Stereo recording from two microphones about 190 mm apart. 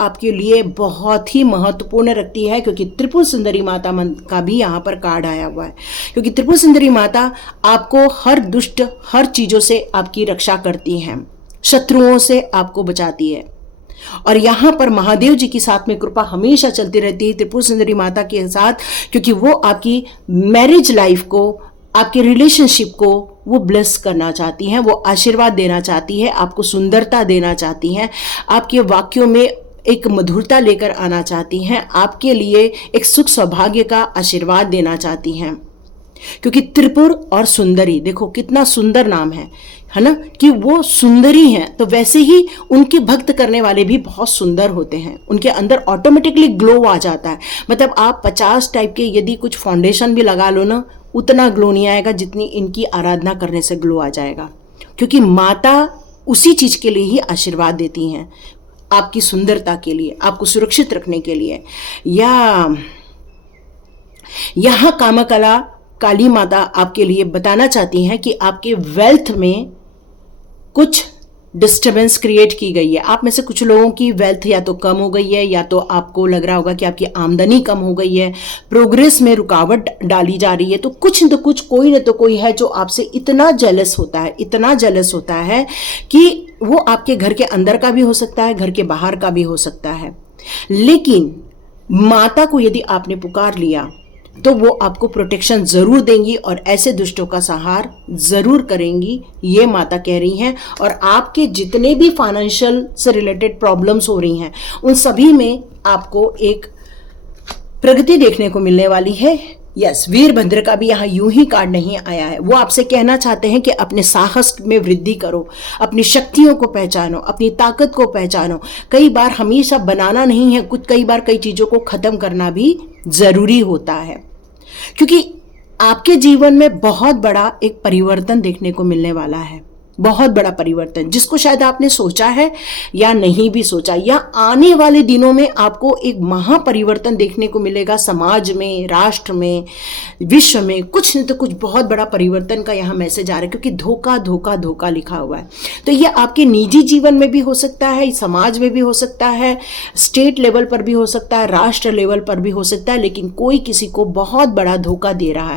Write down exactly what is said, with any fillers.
आपके लिए बहुत ही महत्वपूर्ण रखती है, क्योंकि त्रिपुर सुंदरी माता का भी यहाँ पर कार्ड आया हुआ है। क्योंकि त्रिपुर सुंदरी माता आपको हर दुष्ट हर चीज़ों से आपकी रक्षा करती हैं, शत्रुओं से आपको बचाती है। और यहाँ पर महादेव जी के साथ में कृपा हमेशा चलती रहती है त्रिपुर सुंदरी माता के साथ, क्योंकि वो आपकी मैरिज लाइफ को, आपके रिलेशनशिप को वो ब्लेस करना चाहती हैं, वो आशीर्वाद देना चाहती है, आपको सुंदरता देना चाहती हैं, आपके वाक्यों में एक मधुरता लेकर आना चाहती हैं, आपके लिए एक सुख सौभाग्य का आशीर्वाद देना चाहती हैं। क्योंकि त्रिपुर और सुंदरी, देखो कितना सुंदर नाम है, है ना, कि वो सुंदरी हैं, तो वैसे ही उनके भक्त करने वाले भी बहुत सुंदर होते हैं, उनके अंदर ऑटोमेटिकली ग्लो आ जाता है। मतलब आप पचास टाइप के यदि कुछ फाउंडेशन भी लगा लो ना, उतना ग्लो नहीं आएगा जितनी इनकी आराधना करने से ग्लो आ जाएगा। क्योंकि माता उसी चीज़ के लिए ही आशीर्वाद देती हैं, आपकी सुंदरता के लिए, आपको सुरक्षित रखने के लिए। या यहाँ कामकला काली माता आपके लिए बताना चाहती हैं कि आपके वेल्थ में कुछ डिस्टर्बेंस क्रिएट की गई है। आप में से कुछ लोगों की वेल्थ या तो कम हो गई है, या तो आपको लग रहा होगा कि आपकी आमदनी कम हो गई है, प्रोग्रेस में रुकावट डाली जा रही है। तो कुछ न तो कुछ, कोई न तो कोई है जो आपसे इतना जेलस होता है, इतना जेलस होता है कि वो आपके घर के अंदर का भी हो सकता है, घर के बाहर का भी हो सकता है। लेकिन माता को यदि आपने पुकार लिया तो वो आपको प्रोटेक्शन ज़रूर देंगी और ऐसे दुष्टों का संहार ज़रूर करेंगी, ये माता कह रही हैं। और आपके जितने भी फाइनेंशियल से रिलेटेड प्रॉब्लम्स हो रही हैं, उन सभी में आपको एक प्रगति देखने को मिलने वाली है। यस, वीरभद्र का भी यहाँ यूं ही कार्ड नहीं आया है। वो आपसे कहना चाहते हैं कि अपने साहस में वृद्धि करो, अपनी शक्तियों को पहचानो, अपनी ताकत को पहचानो। कई बार हमेशा बनाना नहीं है कुछ, कई बार कई चीज़ों को ख़त्म करना भी ज़रूरी होता है, क्योंकि आपके जीवन में बहुत बड़ा एक परिवर्तन देखने को मिलने वाला है, बहुत बड़ा परिवर्तन, जिसको शायद आपने सोचा है या नहीं भी सोचा। या आने वाले दिनों में आपको एक महापरिवर्तन देखने को मिलेगा, समाज में, राष्ट्र में, विश्व में, कुछ नहीं तो कुछ बहुत बड़ा परिवर्तन का यहाँ मैसेज आ रहा है। क्योंकि धोखा धोखा धोखा लिखा हुआ है, तो ये आपके निजी जीवन में भी हो सकता है, समाज में भी हो सकता है, स्टेट लेवल पर भी हो सकता है, राष्ट्र लेवल पर भी हो सकता है। लेकिन कोई किसी को बहुत बड़ा धोखा दे रहा है।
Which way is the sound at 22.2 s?
40° left (ahead or behind).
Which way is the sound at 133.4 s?
35° left (ahead or behind).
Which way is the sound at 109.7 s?
60° left (ahead or behind).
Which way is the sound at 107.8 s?
45° left (ahead or behind).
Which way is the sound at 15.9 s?
25° left (ahead or behind).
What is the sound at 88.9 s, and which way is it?
Speech, 45° left (ahead or behind).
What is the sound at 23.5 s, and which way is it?
A woman's voice, 40° left (ahead or behind).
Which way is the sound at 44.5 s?
40° left (ahead or behind).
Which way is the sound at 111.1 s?
50° left (ahead or behind).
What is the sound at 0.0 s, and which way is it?
Speech, 45° left (ahead or behind).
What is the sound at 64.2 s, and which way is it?
Speech, 45° left (ahead or behind).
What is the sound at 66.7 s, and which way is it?
Speech, 45° left (ahead or behind).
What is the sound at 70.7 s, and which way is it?
Speech, 40° left (ahead or behind).